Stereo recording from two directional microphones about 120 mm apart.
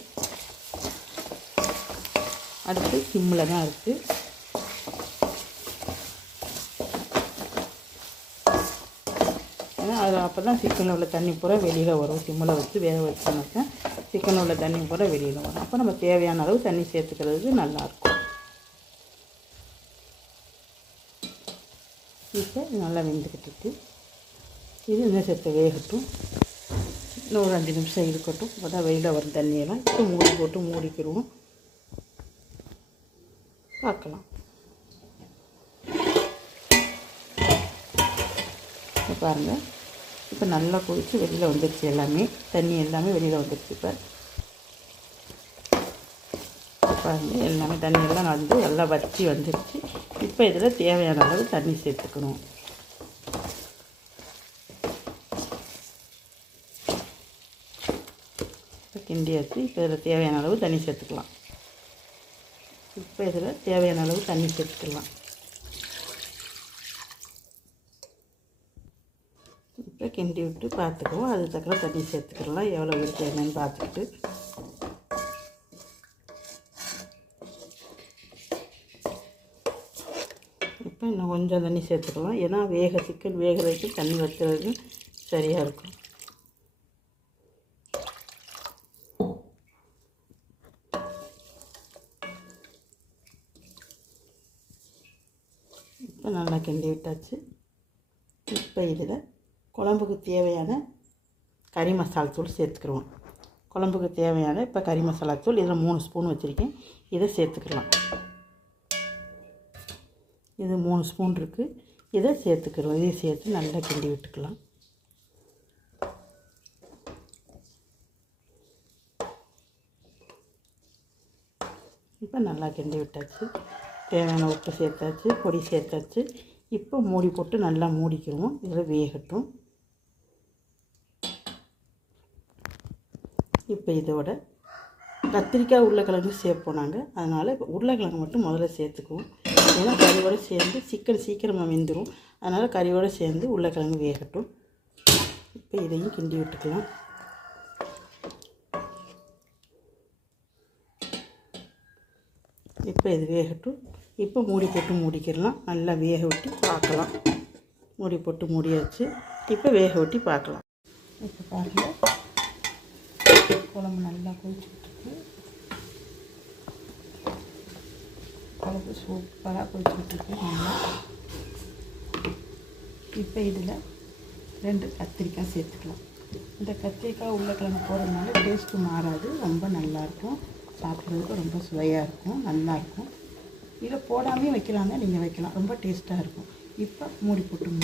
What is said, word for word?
அடுத்து சிம்மில் தான் இருக்குது. ஏன்னா அது அப்போ தான் சிக்கனில் உள்ள தண்ணி பூரா வெளியில் வரும். சிம்மில் வச்சு வேக வச்சோம்னாக்கா சிக்கனில் உள்ள தண்ணி பூரா வெளியில் வரும். அப்போ நம்ம தேவையான அளவு தண்ணி சேர்த்துக்கிறதுக்கு நல்லாயிருக்கும். இப்போ நல்லா வெந்துக்கிட்டு இருக்குது. இது இன்னும் சேர்த்து வேகட்டும். இன்னும் ஒரு அஞ்சு நிமிஷம் இருக்கட்டும். அப்போ தான் வெளியில் வரும் தண்ணியெல்லாம். இப்போ மூடி போட்டு மூடிக்கிடுவோம். பார்க்கலாம். இப்போ பாருங்கள், இப்போ நல்லா கொதித்து வெளியில் வந்துடுச்சு. எல்லாமே தண்ணி எல்லாமே வெளியில் வந்துடுச்சு. இப்போ பாருங்கள், எல்லாமே தண்ணியெல்லாம் வந்து நல்லா வற்றி வந்துடுச்சு. இப்போ இதில் தேவையான அளவு தண்ணி சேர்த்துக்கணும். இப்போ கிண்டியாச்சு. இப்போ இதில் தேவையான அளவு தண்ணி சேர்த்துக்கலாம். இப்போ இதில் தேவையான அளவு தண்ணி சேர்த்துக்கலாம். இப்போ கிண்டி விட்டு பார்த்துக்குவோம். அது தக்கன தண்ணி சேர்த்துக்கலாம். எவ்வளோ இருக்குது என்னன்னு பார்த்துக்கிட்டு இப்போ இன்னும் கொஞ்சம் தண்ணி சேர்த்துக்கலாம். ஏன்னா வேக சிக்கன் வேகிறதுக்கு தண்ணி வச்சுறதுக்கு சரியாக இருக்கும். இப்போ நல்லா கிண்டி விட்டாச்சு. இப்போ இதில் குழம்புக்கு தேவையான கறி மசாலா தூள் சேர்த்துக்கிடுவோம். குழம்புக்கு தேவையான இப்போ கறி மசாலா தூள் இதில் மூணு ஸ்பூன் வச்சுருக்கேன். இதை சேர்த்துக்கலாம். இது மூணு ஸ்பூன் இருக்குது. இதை சேர்த்துக்கிறோம். இதை சேர்த்து நல்லா கிண்டி விட்டுக்கலாம். இப்போ நல்லா கிண்டி விட்டாச்சு. தேவையான உப்பு சேர்த்தாச்சு, பொடி சேர்த்தாச்சு. இப்போ மூடி போட்டு நல்லா மூடிக்கிடுவோம். இதில் வேகட்டும். இப்போ இதோட கத்திரிக்காய் உருளைக்கிழங்கு சேர்ப்போம் நாங்கள். அதனால் இப்போ உருளைக்கிழங்கு மட்டும் முதல்ல சேர்த்துக்குவோம். ஏன்னா கறியோடு சேர்ந்து சிக்கன் சீக்கிரமாக வெந்துடும். அதனால் கறியோடு சேர்ந்து உருளைக்கிழங்கு வேகட்டும். இப்போ இதையும் கிண்டி விட்டுக்கலாம். இப்போ இது வேகட்டும். இப்போ மூடி போட்டு மூடிக்கிடலாம். நல்லா வேக விட்டு பார்க்கலாம். மூடி போட்டு மூடியாச்சு. இப்போ வேக விட்டு பார்க்கலாம். இப்போ பாருங்கள், குழம்பு நல்லா கொதிச்சுக்கிட்டு குழம்பு சூப்பராக கொதிச்சுக்கிட்டு நல்லா. இப்போ இதில் ரெண்டு கத்திரிக்காய் சேர்த்துக்கலாம். இந்த கத்திரிக்காய் உருளைக்கிழங்கு போடுறதுனால டேஸ்ட்டு மாறாது. ரொம்ப நல்லாயிருக்கும். சாப்பிட்றதுக்கு ரொம்ப சுவையாக இருக்கும். நல்லாயிருக்கும். இதை போடாமே வைக்கலாங்க. நீங்கள் வைக்கலாம். ரொம்ப டேஸ்ட்டாக இருக்கும். இப்போ மூடி போட்டு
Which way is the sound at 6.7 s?
10° right (ahead or behind).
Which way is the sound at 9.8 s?
5° right (ahead or behind).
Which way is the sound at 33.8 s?
10° right (ahead or behind).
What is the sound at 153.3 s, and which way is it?
Speech, 15° left (ahead or behind).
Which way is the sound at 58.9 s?
10° right (ahead or behind).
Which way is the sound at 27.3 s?
5° left (ahead or behind).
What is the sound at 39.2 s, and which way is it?
Frying, 35° right (ahead or behind).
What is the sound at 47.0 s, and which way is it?
Stir, 10° right (ahead or behind).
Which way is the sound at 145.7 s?
20° right (ahead or behind).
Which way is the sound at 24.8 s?
15° right (ahead or behind).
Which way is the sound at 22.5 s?
10° right (ahead or behind).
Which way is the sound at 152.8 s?
Centre (ahead or behind).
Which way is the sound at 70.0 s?
5° right (ahead or behind).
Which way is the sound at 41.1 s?
20° right (ahead or behind).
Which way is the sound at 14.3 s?
5° right (ahead or behind).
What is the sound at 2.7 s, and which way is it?
Stir, 5° right (ahead or behind).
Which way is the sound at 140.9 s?
Centre (ahead or behind).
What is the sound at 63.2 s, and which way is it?
Speech, 5° left (ahead or behind).